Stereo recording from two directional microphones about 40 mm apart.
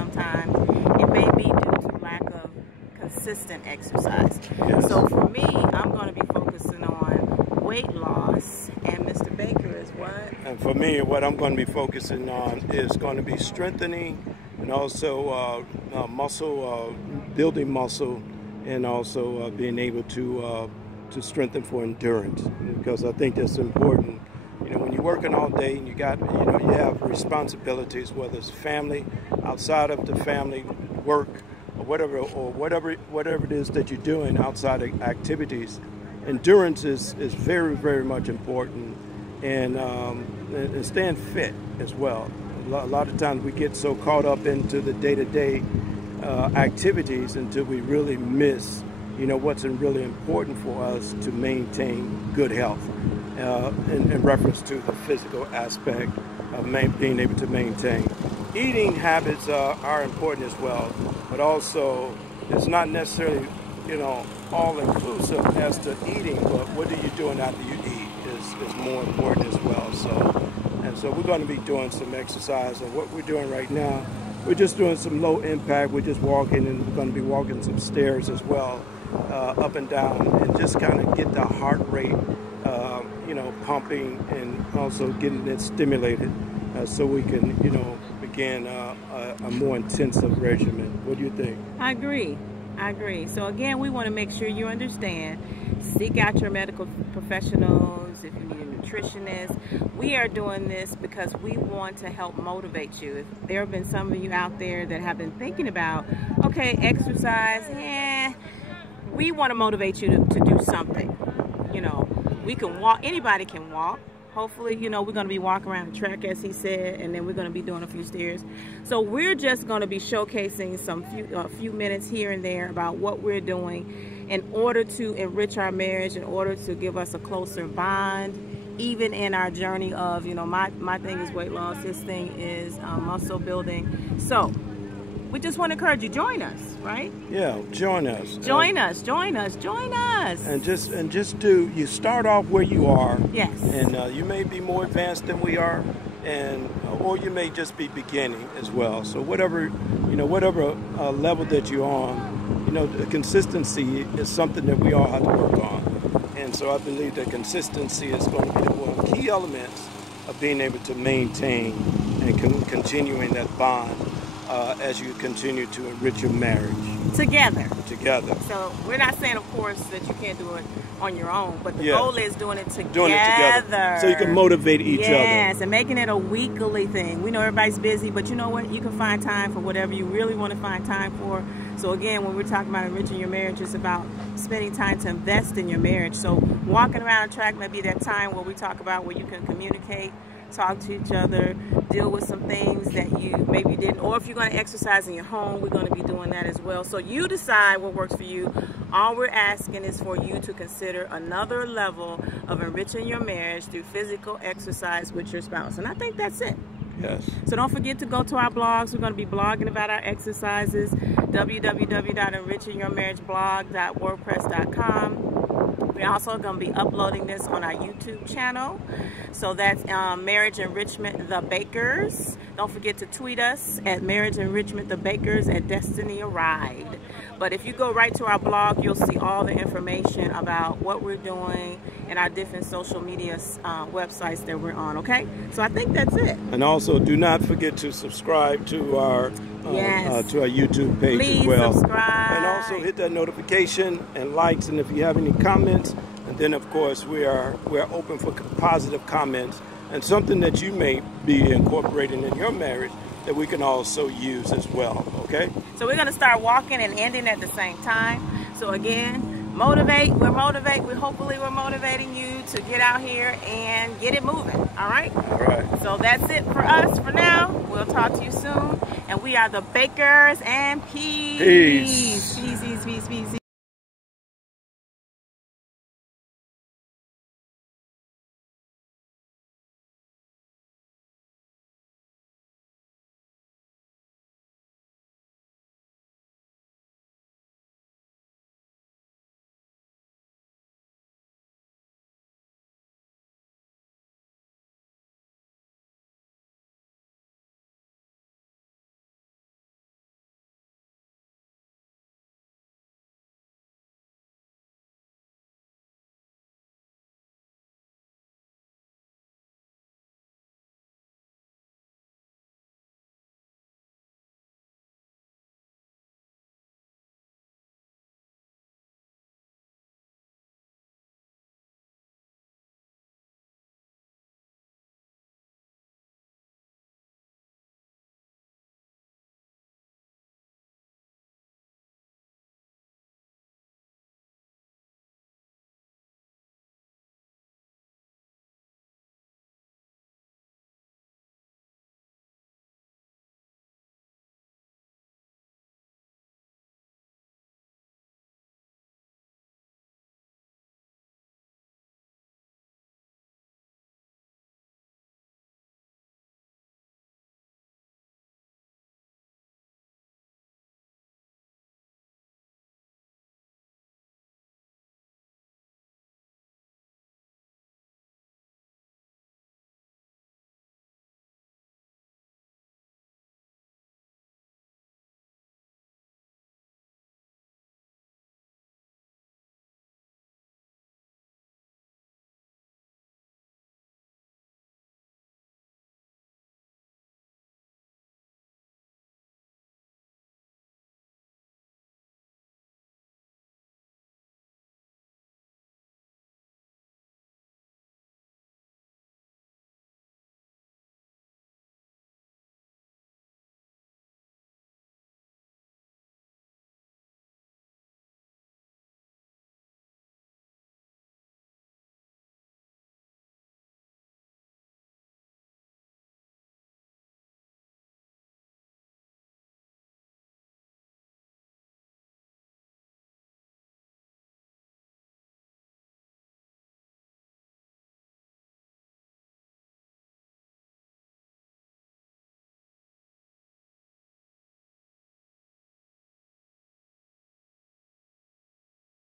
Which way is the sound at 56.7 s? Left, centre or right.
Left.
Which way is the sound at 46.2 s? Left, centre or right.
Left.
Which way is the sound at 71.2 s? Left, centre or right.
Left.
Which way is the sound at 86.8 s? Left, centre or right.
Left.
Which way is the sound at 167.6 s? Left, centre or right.
Left.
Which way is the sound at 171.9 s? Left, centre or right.
Left.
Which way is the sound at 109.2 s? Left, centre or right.
Left.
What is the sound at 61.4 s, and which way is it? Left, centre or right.
Speech, left.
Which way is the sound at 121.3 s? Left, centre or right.
Left.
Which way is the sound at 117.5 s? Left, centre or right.
Left.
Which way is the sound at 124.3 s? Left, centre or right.
Left.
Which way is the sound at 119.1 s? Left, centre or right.
Left.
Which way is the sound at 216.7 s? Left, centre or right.
Left.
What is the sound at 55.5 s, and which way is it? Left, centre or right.
Speech, left.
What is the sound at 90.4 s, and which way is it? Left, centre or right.
Speech, left.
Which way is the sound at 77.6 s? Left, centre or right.
Left.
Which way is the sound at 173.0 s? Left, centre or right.
Left.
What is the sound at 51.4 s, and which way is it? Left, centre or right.
Speech, left.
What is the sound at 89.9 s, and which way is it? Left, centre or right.
Speech, left.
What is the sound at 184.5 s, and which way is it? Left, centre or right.
Speech, left.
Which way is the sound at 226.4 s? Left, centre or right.
Left.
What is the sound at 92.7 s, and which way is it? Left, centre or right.
Speech, left.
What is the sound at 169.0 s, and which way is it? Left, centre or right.
Speech, left.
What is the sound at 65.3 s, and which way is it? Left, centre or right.
Speech, left.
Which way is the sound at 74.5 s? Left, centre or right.
Left.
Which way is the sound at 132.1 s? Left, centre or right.
Left.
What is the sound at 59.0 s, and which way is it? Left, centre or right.
Speech, left.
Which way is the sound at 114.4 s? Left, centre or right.
Left.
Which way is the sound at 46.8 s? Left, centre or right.
Left.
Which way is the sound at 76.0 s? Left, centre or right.
Left.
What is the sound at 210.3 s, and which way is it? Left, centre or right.
Speech, left.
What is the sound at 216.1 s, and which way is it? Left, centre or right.
Speech, left.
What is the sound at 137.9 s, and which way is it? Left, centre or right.
Speech, left.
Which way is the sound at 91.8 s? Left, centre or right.
Left.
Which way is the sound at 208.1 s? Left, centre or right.
Left.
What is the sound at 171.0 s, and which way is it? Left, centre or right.
Speech, left.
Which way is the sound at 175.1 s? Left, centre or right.
Left.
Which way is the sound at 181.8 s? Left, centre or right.
Left.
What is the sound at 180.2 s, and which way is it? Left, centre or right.
Speech, left.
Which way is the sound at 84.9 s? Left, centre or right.
Left.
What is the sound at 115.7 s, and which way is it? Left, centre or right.
Speech, left.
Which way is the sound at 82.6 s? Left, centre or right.
Left.